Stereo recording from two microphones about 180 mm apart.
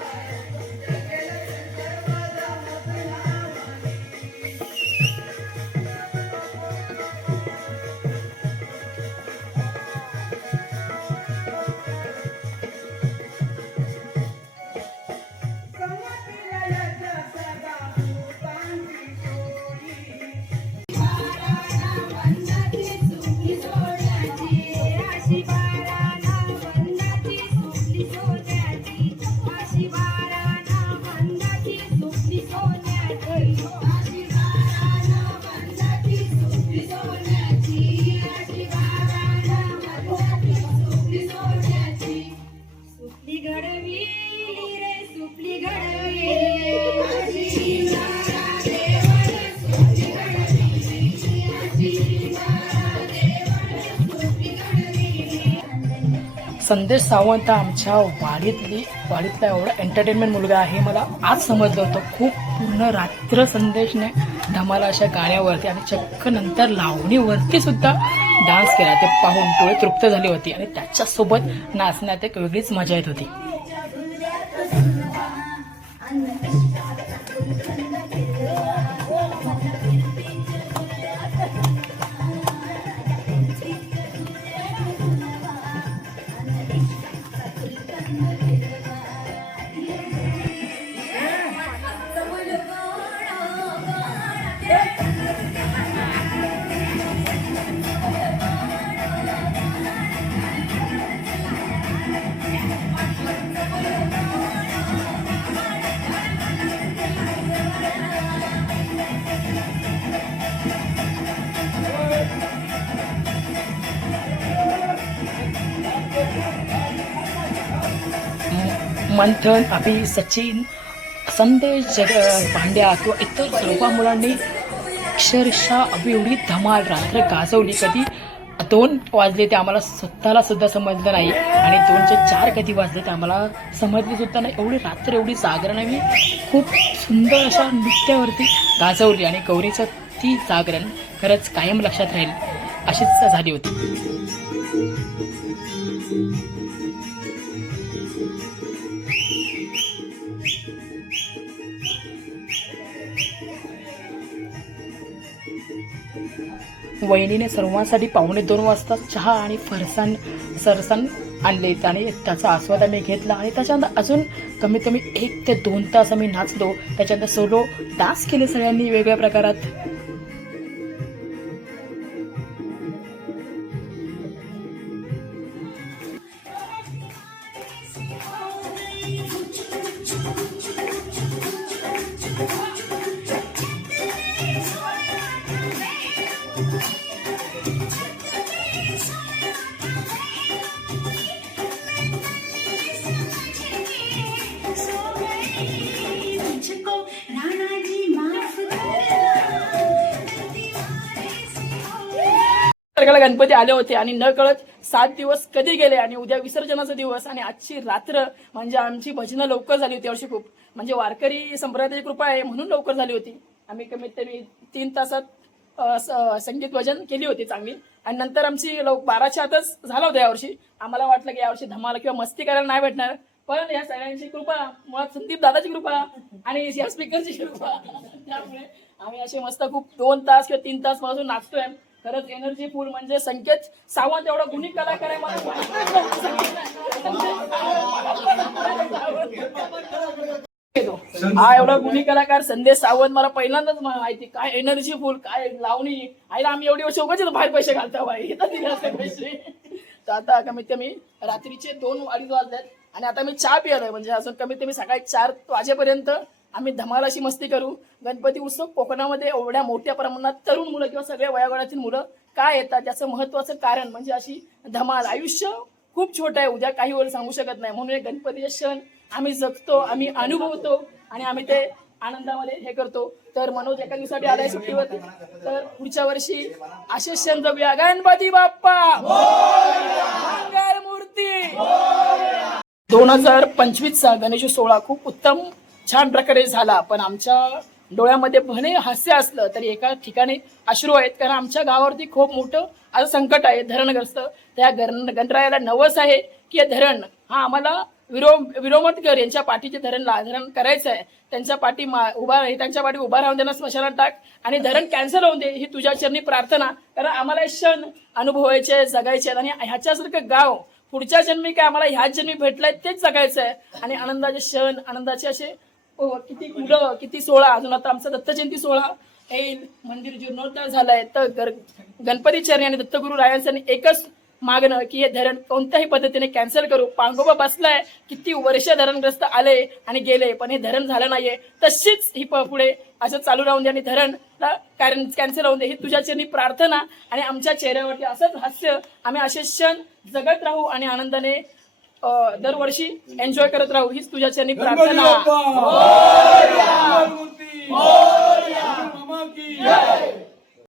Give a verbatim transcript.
संदेश सावंत आमच्या वाडीतली वाडीतला एवढा एंटरटेनमेंट मुलगा आहे मला आज समजलं होतं. खूप पूर्ण रात्र संदेशने धमाला अशा गाण्यावरती आणि चक्क नंतर लावणीवरती सुद्धा डान्स केला. ते पाहून डोळे तृप्त झाली होती आणि त्याच्यासोबत नाचण्यात एक वेगळीच मजा येत होती. मंथन, अभि, सचिन, संदेश जग पांड्या किंवा इतर सर्व मुलांनी अक्षरशः अभि एवढी धमाल रात्र गाजवली. कधी दोन वाजले ते आम्हाला स्वतःला सुद्धा समजलं नाही आणि दोनचे चार कधी वाजले ते आम्हाला समजले सुद्धा नाही. एवढी रात्र एवढी जागरण आम्ही खूप सुंदर अशा नृत्यावरती गाजवली आणि गौरीचं ती जागरण खरंच कायम लक्षात राहील अशीच झाली होती. वहिनीने सर्वांसाठी पावणे दोन वाजता चहा आणि फरसाण सरसण आणले आणि त्याचा आस्वाद आम्ही घेतला आणि त्याच्यानंतर अजून कमीत कमी एक ते दोन तास आम्ही नाचलो. त्याच्यानंतर सोलो डान्स केले सगळ्यांनी वेगवेगळ्या प्रकारात. गणपती आले होते आणि न कळत सात दिवस कधी गेले आणि उद्या विसर्जनाचा दिवस आणि आजची रात्र म्हणजे आमची भजनं लवकर झाली होती वर्षी खूप म्हणजे वारकरी संप्रदायाची कृपा आहे म्हणून लवकर झाली होती. आम्ही कमीत कमी तीन तासात संगीत भजन केली होती चांगली आणि नंतर आमची लोक बाराच्या आतच झाला होता यावर्षी. आम्हाला वाटलं की यावर्षी धमाल किंवा मस्ती करायला नाही भेटणार पण या सगळ्यांची कृपा मुळात संदीप दादाची कृपा आणि या स्पीकरची कृपा त्यामुळे आम्ही असे मस्त खूप दोन तास किंवा तीन तास पासून नाचतोय. खरंच एनर्जी फुल म्हणजे संकेत सावंत एवढा गुणी कलाकार आहे मला हा एवढा गुणी कलाकार संदेश सावंत मला पहिल्यांदाच माहिती काय एनर्जी फुल काय लावणी आईला आम्ही एवढी वर्ष उगाच बाहेर पैसे घालतो बाई दिले असते पैसे. तर आता कमीत कमी रात्रीचे दोन अडीच वाजल्यात आणि आता मी चहा पियालोय म्हणजे अजून कमीत कमी सकाळी चार वाजेपर्यंत आम्ही धमालाशी मस्ती करू. गणपती उत्सव कोकणामध्ये एवढ्या मोठ्या प्रमाणात तरुण मुलं किंवा सगळ्या वयोगटातील मुलं काय येतात त्याचं महत्वाचं कारण म्हणजे अशी धमाल. आयुष्य खूप छोटं आहे उद्या काही वेळ सांगू शकत नाही म्हणून गणपतीचे क्षण आम्ही जगतो आम्ही अनुभवतो आणि आम्ही ते आनंदामध्ये हे करतो. तर मनोज एका दिवसासाठी आलाय सुट्टीवरती तर पुढच्या वर्षी असे क्षण जगूया. गणपती बाप्पा मंगल मूर्ती. दोन हजार पंचवीसचा गणेश सोहळा खूप उत्तम छान प्रकारे झाला पण आमच्या डोळ्यामध्ये भले हास्य असलं तरी एका ठिकाणी अश्रू आहेत कारण आमच्या गावावरती खूप मोठं असं संकट आहे धरणग्रस्त. त्या गणरायाला नवस आहे की हे धरण हा आम्हाला विरो विरोमतकर यांच्या पाठीचे धरण धरण करायचं आहे त्यांच्या पाठी उभा त्यांच्या पाठी उभा राहून त्यांना स्मशानात टाक आणि धरण कॅन्सल होऊन दे ही तुझ्या चरणी प्रार्थना कारण आम्हाला क्षण अनुभवायचे जगायचे आणि ह्याच्यासारखं गाव पुढच्या जन्मी काय आम्हाला ह्याच जन्मी भेटलाय तेच जगायचं आहे आणि आनंदाचे क्षण आनंदाचे असे किती मुलं किती सोहळा अजून आता आमचा दत्त जयंती सोहळा येईल मंदिर जीर्णोद्धार झालाय तर गणपती चरणी आणि दत्तगुरु रायांनी एकच मागणं की हे धरण कोणत्याही पद्धतीने कॅन्सल करू. पांडोबा बसलाय किती वर्ष धरणग्रस्त आले आणि गेले पण हे धरण झालं नाहीये तशीच ही पुढे असं चालू राहून दे आणि धरण कारण कॅन्सल होऊन दे ही तुझ्या चरणी प्रार्थना आणि आमच्या चेहऱ्यावरती असंच हास्य आम्ही असे क्षण जगत राहू आणि आनंदाने दरवर्षी एन्जॉय करत राहू हीच तुझ्या चरणी प्रार्थना.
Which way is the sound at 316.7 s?
5° left (ahead or behind).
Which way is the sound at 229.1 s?
25° left (ahead or behind).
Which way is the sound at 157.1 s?
15° right (ahead or behind).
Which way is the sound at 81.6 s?
20° right (ahead or behind).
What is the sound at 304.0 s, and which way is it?
Speech, 10° left (ahead or behind).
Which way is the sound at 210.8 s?
5° left (ahead or behind).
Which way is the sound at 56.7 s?
5° right (ahead or behind).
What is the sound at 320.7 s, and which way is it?
Speech, 20° left (ahead or behind).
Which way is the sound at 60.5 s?
10° right (ahead or behind).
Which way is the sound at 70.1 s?
Centre (ahead or behind).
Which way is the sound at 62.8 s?
10° right (ahead or behind).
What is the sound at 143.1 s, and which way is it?
A woman's voice, 10° right (ahead or behind).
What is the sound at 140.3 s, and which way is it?
A woman's voice, centre (ahead or behind).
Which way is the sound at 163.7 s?
10° right (ahead or behind).